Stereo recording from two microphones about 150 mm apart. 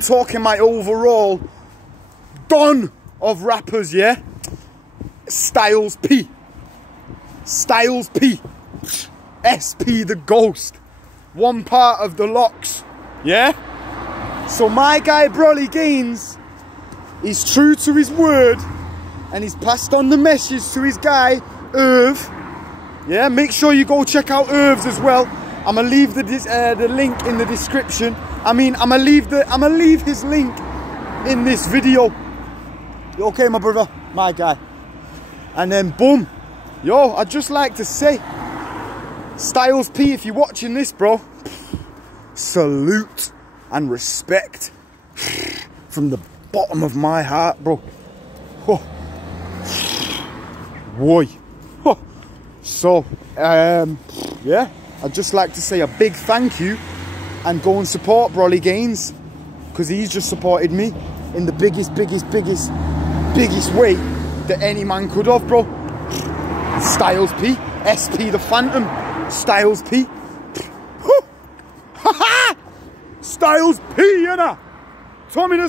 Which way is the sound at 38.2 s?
30° right (ahead or behind).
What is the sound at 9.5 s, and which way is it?
Speech, 20° right (ahead or behind).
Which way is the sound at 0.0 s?
20° right (ahead or behind).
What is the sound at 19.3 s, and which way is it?
Speech, 25° right (ahead or behind).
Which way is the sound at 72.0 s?
5° right (ahead or behind).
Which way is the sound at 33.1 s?
25° right (ahead or behind).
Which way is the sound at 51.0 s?
15° right (ahead or behind).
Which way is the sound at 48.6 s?
25° right (ahead or behind).